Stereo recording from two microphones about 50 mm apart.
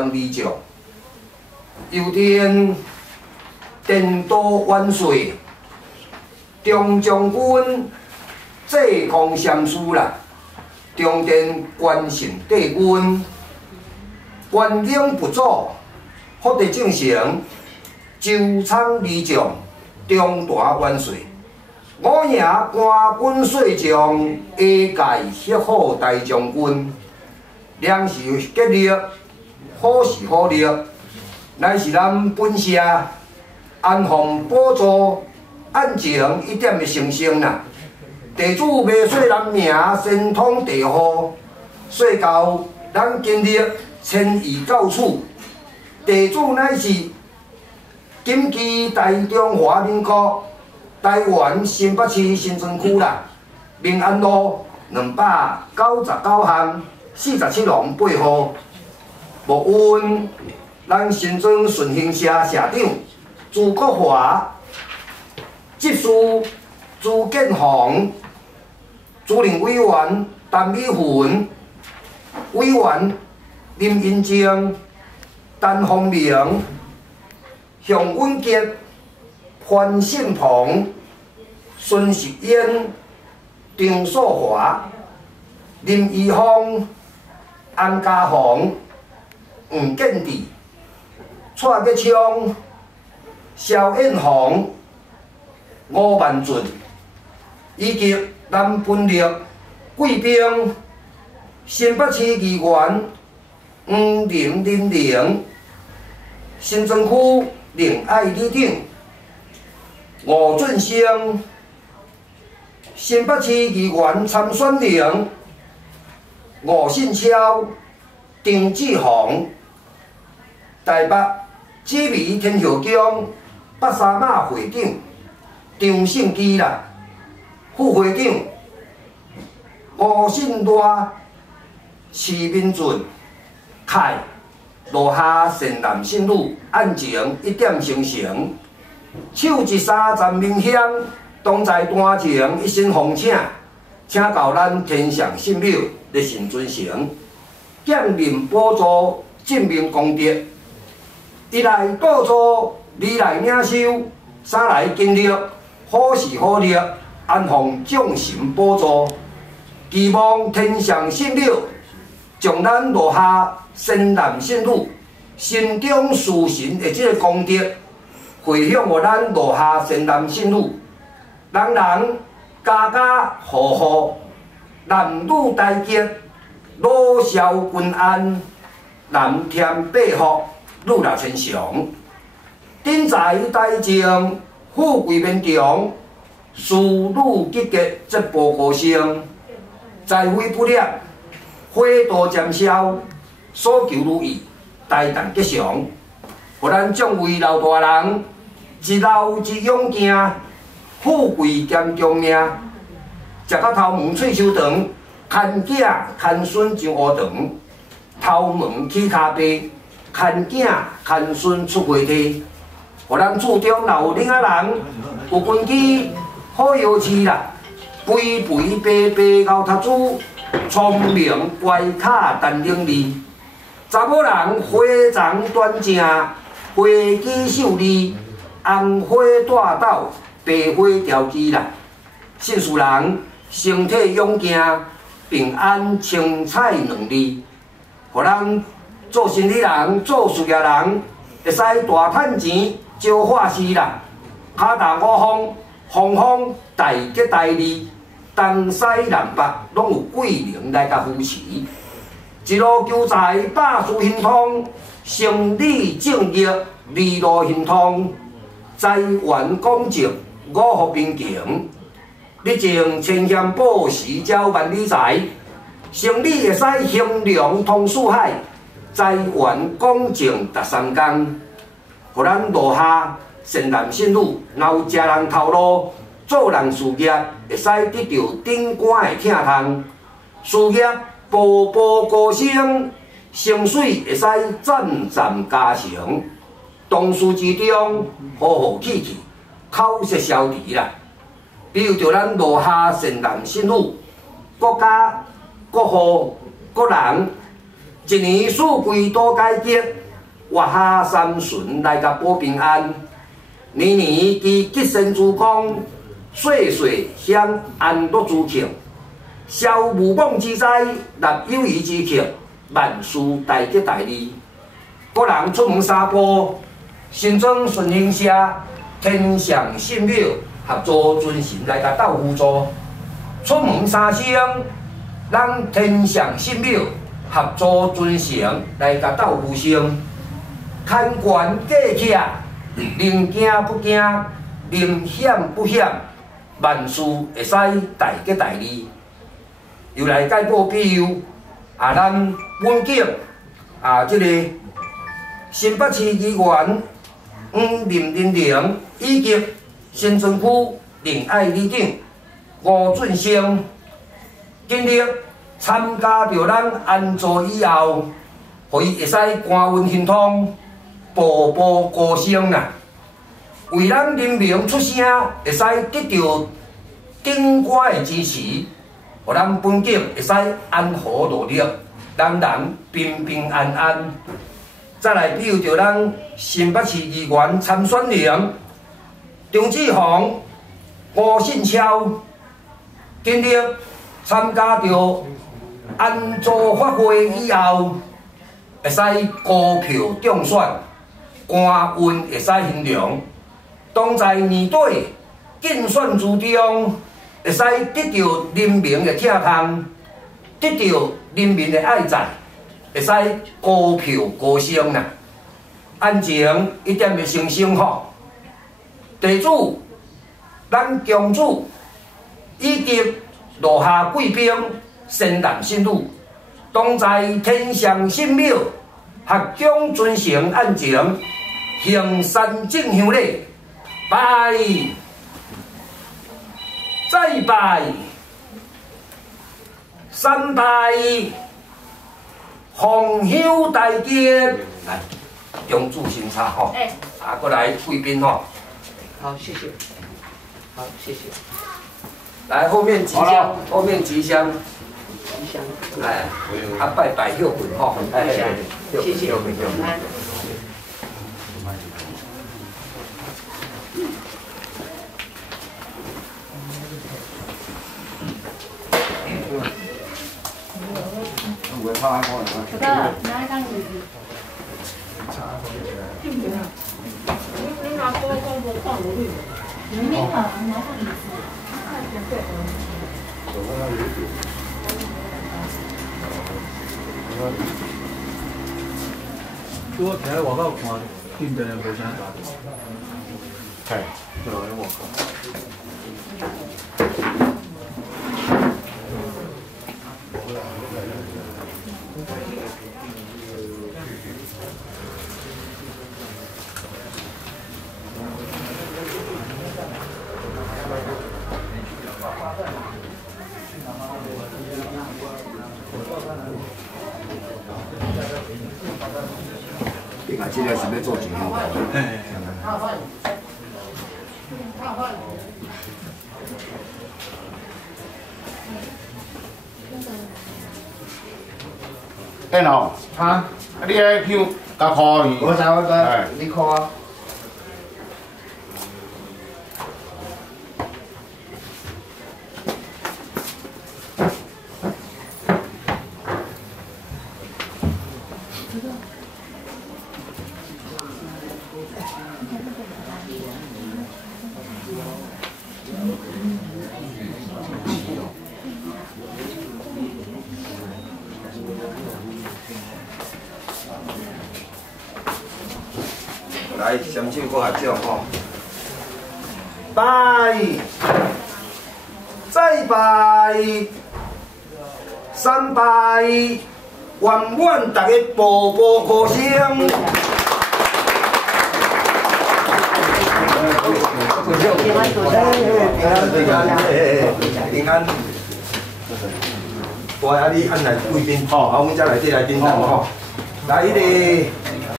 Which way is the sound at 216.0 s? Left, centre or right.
Left.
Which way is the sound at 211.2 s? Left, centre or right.
Left.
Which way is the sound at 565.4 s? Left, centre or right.
Centre.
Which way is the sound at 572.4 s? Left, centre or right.
Centre.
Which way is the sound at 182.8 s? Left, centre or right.
Left.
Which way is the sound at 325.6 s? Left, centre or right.
Left.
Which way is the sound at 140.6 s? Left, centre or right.
Centre.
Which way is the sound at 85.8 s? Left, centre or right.
Left.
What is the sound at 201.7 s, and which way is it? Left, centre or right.
Speech, centre.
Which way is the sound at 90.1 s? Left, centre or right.
Centre.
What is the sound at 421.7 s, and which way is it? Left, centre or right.
Speech, left.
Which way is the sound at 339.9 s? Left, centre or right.
Left.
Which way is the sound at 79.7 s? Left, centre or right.
Centre.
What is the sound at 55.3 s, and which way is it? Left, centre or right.
Speech, centre.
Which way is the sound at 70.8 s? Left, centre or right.
Left.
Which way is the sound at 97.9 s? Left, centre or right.
Left.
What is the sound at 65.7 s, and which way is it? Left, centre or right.
A man's voice, left.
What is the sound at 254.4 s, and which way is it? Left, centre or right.
Speech, centre.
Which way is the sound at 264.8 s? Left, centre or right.
Left.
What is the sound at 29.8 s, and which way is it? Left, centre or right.
Speech, left.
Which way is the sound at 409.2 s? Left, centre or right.
Left.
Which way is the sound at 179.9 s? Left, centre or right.
Left.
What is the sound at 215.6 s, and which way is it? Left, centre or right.
Speech, left.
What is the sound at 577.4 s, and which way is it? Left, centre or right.
Bird, centre.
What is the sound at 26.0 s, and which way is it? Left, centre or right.
Speech, left.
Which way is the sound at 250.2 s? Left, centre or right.
Left.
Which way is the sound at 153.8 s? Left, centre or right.
Centre.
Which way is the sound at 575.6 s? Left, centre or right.
Centre.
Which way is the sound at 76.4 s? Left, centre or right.
Centre.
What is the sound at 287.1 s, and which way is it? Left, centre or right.
Speech, left.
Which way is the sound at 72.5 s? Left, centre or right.
Left.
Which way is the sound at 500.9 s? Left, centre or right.
Centre.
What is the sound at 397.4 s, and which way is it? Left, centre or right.
Speech, centre.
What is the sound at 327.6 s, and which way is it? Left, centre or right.
Speech, left.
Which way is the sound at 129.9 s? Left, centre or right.
Left.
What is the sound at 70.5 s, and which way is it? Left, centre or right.
Speech, centre.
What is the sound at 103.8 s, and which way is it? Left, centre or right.
Speech, left.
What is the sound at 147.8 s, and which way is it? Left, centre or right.
Speech, left.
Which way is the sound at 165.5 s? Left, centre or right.
Centre.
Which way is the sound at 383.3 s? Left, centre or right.
Left.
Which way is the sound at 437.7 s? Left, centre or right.
Left.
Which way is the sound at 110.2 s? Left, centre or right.
Left.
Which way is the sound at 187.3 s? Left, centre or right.
Left.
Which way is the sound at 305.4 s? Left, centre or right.
Centre.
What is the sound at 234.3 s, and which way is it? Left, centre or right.
Speech, left.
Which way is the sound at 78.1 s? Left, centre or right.
Centre.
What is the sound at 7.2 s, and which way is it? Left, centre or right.
Speech, centre.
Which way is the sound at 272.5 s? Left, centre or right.
Left.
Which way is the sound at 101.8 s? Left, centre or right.
Left.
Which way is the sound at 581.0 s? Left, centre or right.
Centre.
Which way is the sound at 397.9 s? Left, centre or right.
Left.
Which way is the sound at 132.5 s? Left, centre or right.
Left.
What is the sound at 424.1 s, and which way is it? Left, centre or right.
Speech, left.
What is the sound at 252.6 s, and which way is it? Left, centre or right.
Speech, centre.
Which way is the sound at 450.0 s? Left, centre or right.
Centre.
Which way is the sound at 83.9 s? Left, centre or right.
Left.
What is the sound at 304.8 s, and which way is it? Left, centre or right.
Speech, left.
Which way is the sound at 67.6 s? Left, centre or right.
Centre.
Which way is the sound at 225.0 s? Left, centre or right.
Centre.